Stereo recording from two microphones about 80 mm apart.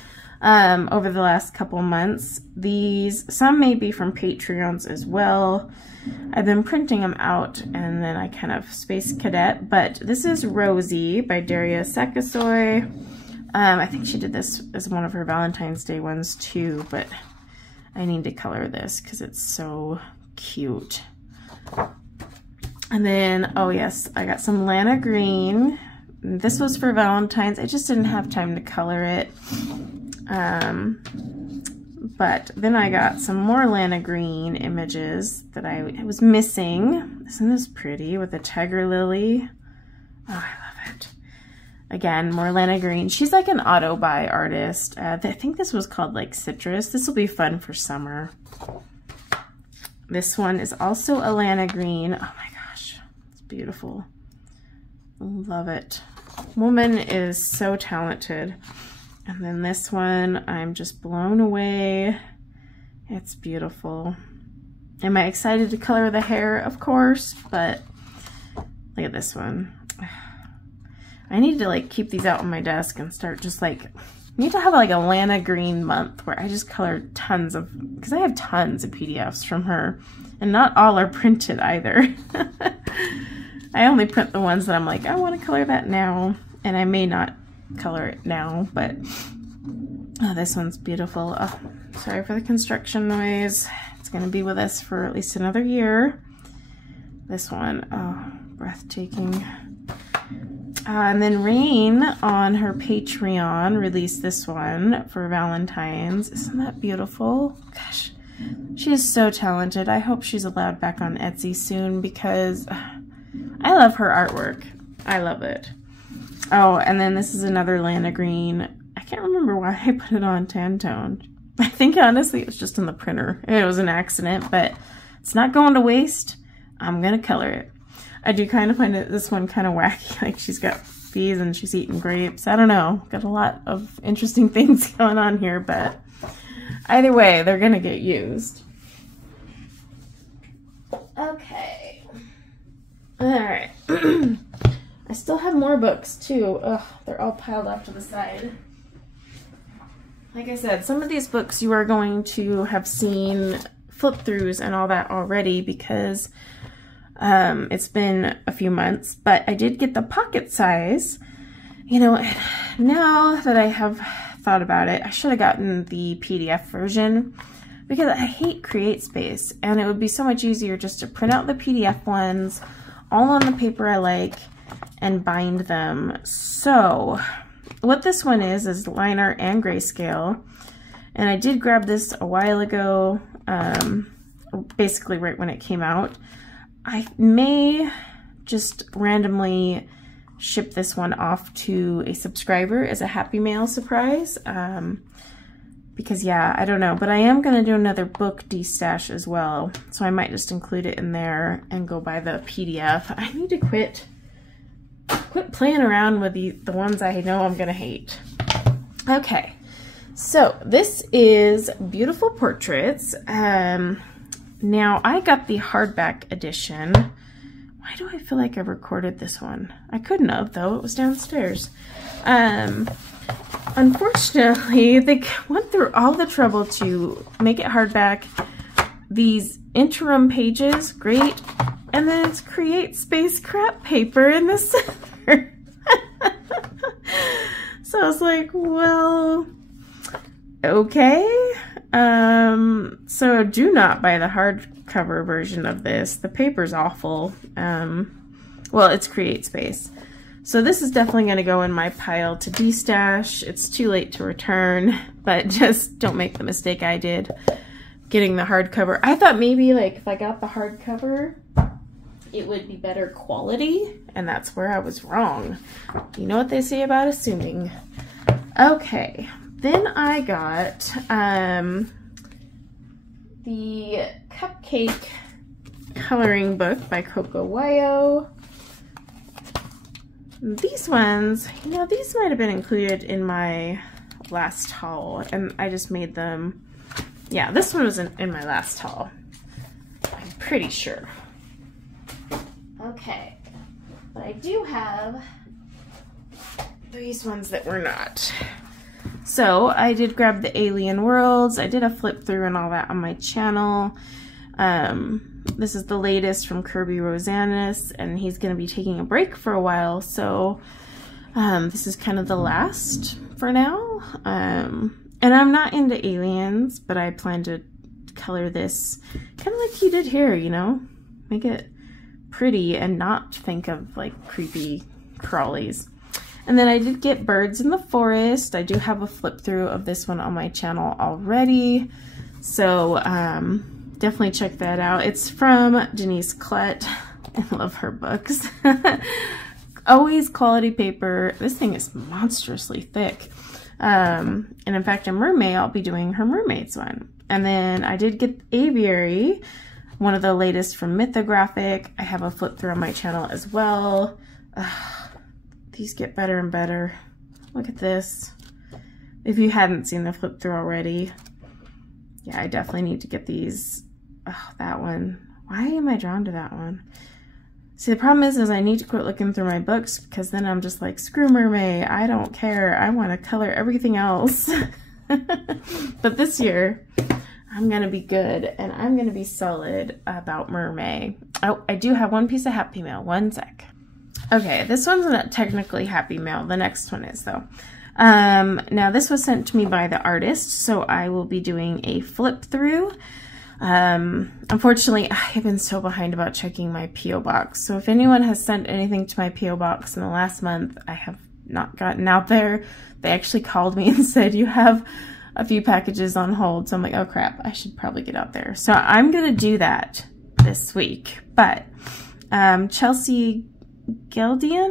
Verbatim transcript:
um, over the last couple months. These, some may be from Patreons as well. I've been printing them out and then I kind of space cadet, but this is Rosie by Daria Sakasoy. Um, I think she did this as one of her Valentine's Day ones too, but I need to color this because it's so cute. And then, oh yes, I got some Lana Green. This was for Valentine's. I just didn't have time to color it. Um, but then I got some more Lana Green images that I, I was missing. Isn't this pretty with a tiger lily? Oh, I love it. Again, more Lana Green. She's like an auto buy artist. Uh, I think this was called like Citrus. This will be fun for summer. This one is also a Lana Green. Oh my gosh, it's beautiful. Love it. Woman is so talented. And then this one, I'm just blown away. It's beautiful. Am I excited to color the hair? Of course, but look at this one. I need to like keep these out on my desk and start just like, I need to have like a Lana Green month where I just color tons of, because I have tons of P D Fs from her and not all are printed either. I only print the ones that I'm like, I want to color that now, and I may not color it now, but oh, this one's beautiful. Oh, sorry for the construction noise. It's going to be with us for at least another year. This one, oh, breathtaking. Uh, and then Rain on her Patreon released this one for Valentine's. Isn't that beautiful? Gosh, she is so talented. I hope she's allowed back on Etsy soon because I love her artwork. I love it. Oh, and then this is another Lana Green. I can't remember why I put it on Tantone. I think honestly it was just in the printer. It was an accident, but it's not going to waste. I'm going to color it. I do kind of find it, this one kind of wacky. Like she's got bees and she's eating grapes. I don't know. Got a lot of interesting things going on here, but either way, they're going to get used. Okay. All right. I still have more books too. Ugh, they're all piled off to the side. Like I said, some of these books you are going to have seen flip-throughs and all that already because um, it's been a few months, but I did get the pocket size. You know, now that I have thought about it, I should have gotten the P D F version because I hate CreateSpace, and it would be so much easier just to print out the P D F ones all on the paper I like and bind them. So what this one is is liner and grayscale, and I did grab this a while ago, um, basically right when it came out. I may just randomly ship this one off to a subscriber as a Happy Mail surprise, um, because yeah, I don't know, but I am going to do another book destash as well, so I might just include it in there and go buy the P D F. I need to quit quit playing around with the, the ones I know I'm going to hate. Okay, so this is Beautiful Portraits. Um, now, I got the hardback edition. Why do I feel like I recorded this one? I couldn't have, though. It was downstairs. Um, unfortunately, they went through all the trouble to make it hardback. These interim pages, great. And then it's create space crap paper in the center. So I was like, well, okay. Um, so do not buy the hardcover version of this. The paper's awful. Um, well, it's Create Space. So this is definitely going to go in my pile to destash. It's too late to return, but just don't make the mistake I did getting the hardcover. I thought maybe like if I got the hardcover, it would be better quality, and that's where I was wrong. You know what they say about assuming. Okay, then I got um, the Cupcake Coloring Book by Coco Wyo. These ones, you know, these might have been included in my last haul, and I just made them. Yeah, this one was in, in my last haul. I'm pretty sure. Okay, but I do have these ones that were not. So I did grab the Alien Worlds. I did a flip through and all that on my channel. Um, this is the latest from Kirby Rosanis, and he's going to be taking a break for a while. So um, this is kind of the last for now. Um, and I'm not into aliens, but I plan to color this kind of like he did here, you know, make it pretty and not think of like creepy crawlies. And then I did get Birds in the Forest. I do have a flip through of this one on my channel already, so um, definitely check that out. It's from Denise Klett. I love her books. Always quality paper. This thing is monstrously thick. Um, and in fact, in Mermaid, I'll be doing her Mermaids one. And then I did get Aviary, one of the latest from Mythographic. I have a flip through on my channel as well. Ugh, these get better and better. Look at this. If you hadn't seen the flip through already, yeah, I definitely need to get these. Oh, that one. Why am I drawn to that one? See, the problem is, is I need to quit looking through my books, because then I'm just like, screw Mermaid. I don't care. I want to color everything else. But this year, I'm going to be good, and I'm going to be solid about Mermaid. Oh, I do have one piece of Happy Mail. One sec. Okay, this one's not technically Happy Mail. The next one is, though. Um, now, this was sent to me by the artist, so I will be doing a flip through. Um, unfortunately, I have been so behind about checking my P O box. So if anyone has sent anything to my P O box in the last month, I have not gotten out there. They actually called me and said, you have a few packages on hold. So I'm like, oh crap, I should probably get out there. So I'm going to do that this week. But um, Chelsea Geldian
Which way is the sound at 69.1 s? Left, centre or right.
Left.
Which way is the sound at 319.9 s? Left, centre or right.
Left.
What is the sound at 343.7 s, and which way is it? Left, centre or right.
Speech, left.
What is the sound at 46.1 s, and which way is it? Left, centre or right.
Speech, left.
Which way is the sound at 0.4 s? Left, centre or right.
Left.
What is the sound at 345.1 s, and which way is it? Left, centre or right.
Speech, left.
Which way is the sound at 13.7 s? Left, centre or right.
Left.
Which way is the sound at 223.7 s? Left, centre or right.
Left.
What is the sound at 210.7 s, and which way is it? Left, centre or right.
Speech, left.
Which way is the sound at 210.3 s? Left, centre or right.
Left.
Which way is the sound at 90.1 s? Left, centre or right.
Left.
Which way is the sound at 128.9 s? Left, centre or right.
Left.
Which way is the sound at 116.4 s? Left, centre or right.
Left.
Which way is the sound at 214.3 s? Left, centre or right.
Centre.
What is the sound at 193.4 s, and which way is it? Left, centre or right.
A woman's voice, left.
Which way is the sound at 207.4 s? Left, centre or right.
Centre.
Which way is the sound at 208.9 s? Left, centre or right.
Left.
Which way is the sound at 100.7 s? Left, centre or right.
Left.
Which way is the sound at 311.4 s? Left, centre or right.
Left.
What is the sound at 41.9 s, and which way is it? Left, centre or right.
Speech, left.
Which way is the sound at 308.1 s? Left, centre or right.
Centre.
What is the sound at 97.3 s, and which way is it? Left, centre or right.
Speech, left.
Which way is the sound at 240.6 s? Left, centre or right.
Left.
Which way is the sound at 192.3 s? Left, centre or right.
Centre.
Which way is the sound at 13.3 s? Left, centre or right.
Left.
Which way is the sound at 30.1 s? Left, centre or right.
Left.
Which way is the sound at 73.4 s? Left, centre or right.
Left.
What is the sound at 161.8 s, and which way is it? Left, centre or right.
A woman's voice, left.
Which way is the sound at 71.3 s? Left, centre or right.
Centre.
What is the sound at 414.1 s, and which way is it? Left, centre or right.
Speech, left.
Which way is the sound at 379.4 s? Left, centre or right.
Left.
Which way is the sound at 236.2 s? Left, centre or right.
Left.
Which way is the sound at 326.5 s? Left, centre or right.
Left.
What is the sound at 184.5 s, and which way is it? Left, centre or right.
A woman's voice, left.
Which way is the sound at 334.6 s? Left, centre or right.
Left.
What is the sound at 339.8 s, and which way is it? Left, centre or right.
Speech, left.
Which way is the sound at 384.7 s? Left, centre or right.
Left.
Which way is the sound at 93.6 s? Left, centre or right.
Left.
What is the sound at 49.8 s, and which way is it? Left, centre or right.
Speech, centre.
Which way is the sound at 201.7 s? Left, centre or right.
Left.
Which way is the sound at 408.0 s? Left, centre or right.
Left.